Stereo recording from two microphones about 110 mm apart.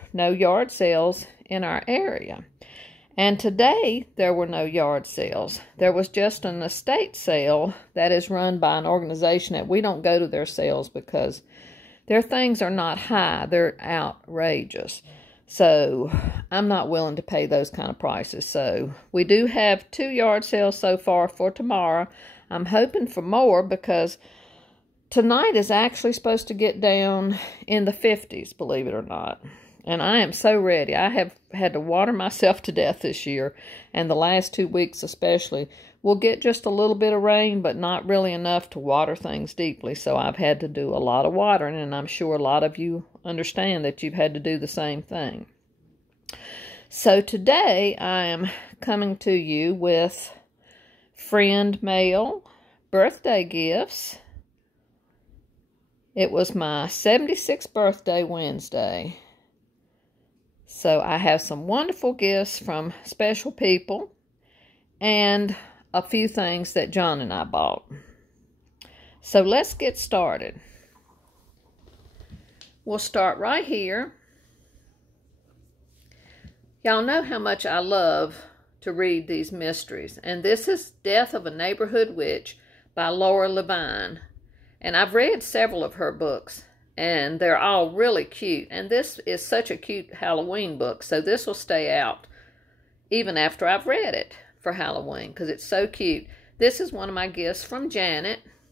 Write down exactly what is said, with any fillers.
no yard sales in our area. And today, there were no yard sales. There was just an estate sale that is run by an organization that we don't go to their sales because their things are not high. They're outrageous. So I'm not willing to pay those kind of prices. So we do have two yard sales so far for tomorrow. I'm hoping for more because tonight is actually supposed to get down in the fifties, believe it or not. And I am so ready. I have had to water myself to death this year, and the last two weeks especially. We'll get just a little bit of rain, but not really enough to water things deeply. So I've had to do a lot of watering, and I'm sure a lot of you understand that you've had to do the same thing. So today I am coming to you with friend mail, birthday gifts. It was my seventy-sixth birthday Wednesday. So I have some wonderful gifts from special people and a few things that John and I bought. So let's get started. We'll start right here. Y'all know how much I love to read these mysteries. And this is Death of a Neighborhood Witch by Laura Levine. And I've read several of her books. And they're all really cute. And this is such a cute Halloween book. So this will stay out even after I've read it for Halloween. Because it's so cute. This is one of my gifts from Janet.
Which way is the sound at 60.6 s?
15° left (ahead or behind).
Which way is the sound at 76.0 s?
20° left (ahead or behind).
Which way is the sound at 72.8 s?
10° left (ahead or behind).